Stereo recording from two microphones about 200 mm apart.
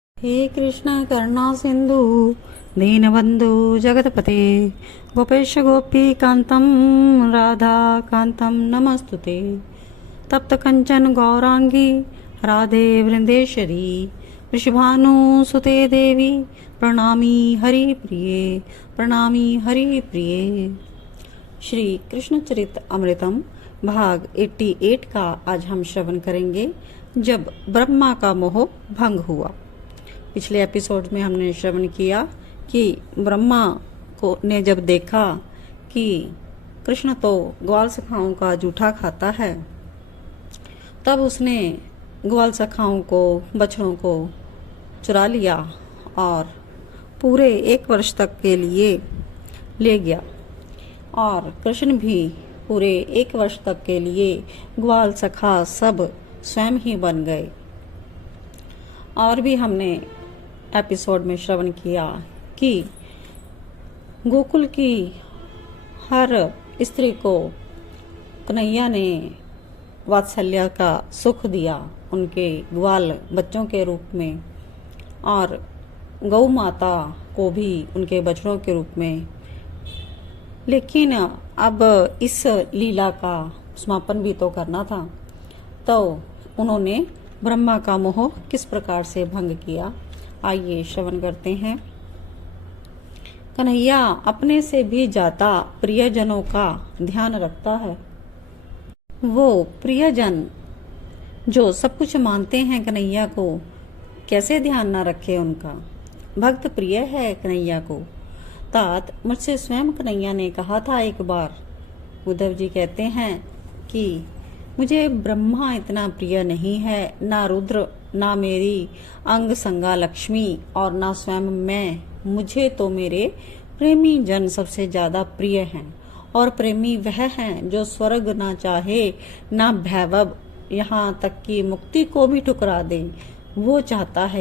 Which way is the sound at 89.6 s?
25° left (ahead or behind).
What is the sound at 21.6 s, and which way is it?
Speech, 30° left (ahead or behind).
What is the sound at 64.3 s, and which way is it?
A woman's voice, 35° left (ahead or behind).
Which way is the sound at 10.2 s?
55° left (ahead or behind).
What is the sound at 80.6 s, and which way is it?
A woman's voice, 40° left (ahead or behind).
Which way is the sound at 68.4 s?
30° left (ahead or behind).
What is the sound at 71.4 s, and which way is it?
Speech, 25° left (ahead or behind).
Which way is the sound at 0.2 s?
30° left (ahead or behind).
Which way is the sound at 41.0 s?
40° left (ahead or behind).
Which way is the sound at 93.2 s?
35° left (ahead or behind).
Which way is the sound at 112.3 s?
35° left (ahead or behind).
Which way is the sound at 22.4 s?
30° left (ahead or behind).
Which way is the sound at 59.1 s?
35° left (ahead or behind).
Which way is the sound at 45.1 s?
45° left (ahead or behind).